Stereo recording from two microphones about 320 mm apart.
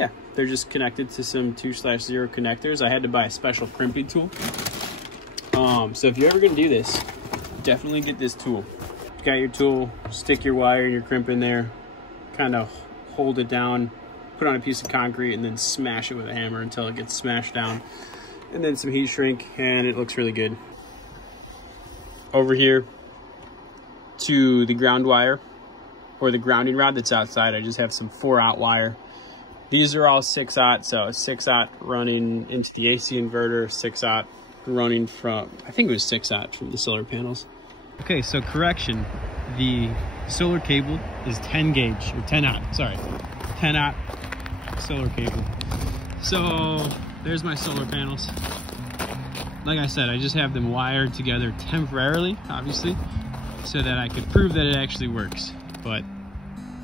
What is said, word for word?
yeah, they're just connected to some two slash zero connectors. I had to buy a special crimping tool. Um, so if you're ever gonna do this, definitely get this tool. You got your tool, stick your wire and your crimp in there, kind of hold it down, put on a piece of concrete, and then smash it with a hammer until it gets smashed down. And then some heat shrink, and it looks really good. Over here to the ground wire, or the grounding rod that's outside, I just have some four aught wire. These are all six aught, so six aught running into the A C inverter, six aught running from, I think it was six aught from the solar panels. Okay, so correction, the solar cable is ten gauge, or ten aught, sorry, ten aught solar cable. So there's my solar panels. Like I said, I just have them wired together temporarily, obviously, so that I could prove that it actually works. But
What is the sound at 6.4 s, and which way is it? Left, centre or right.
Speech, left.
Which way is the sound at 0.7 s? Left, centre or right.
Centre.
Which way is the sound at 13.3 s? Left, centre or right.
Centre.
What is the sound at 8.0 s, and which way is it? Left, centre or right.
Speech, centre.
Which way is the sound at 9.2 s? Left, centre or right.
Left.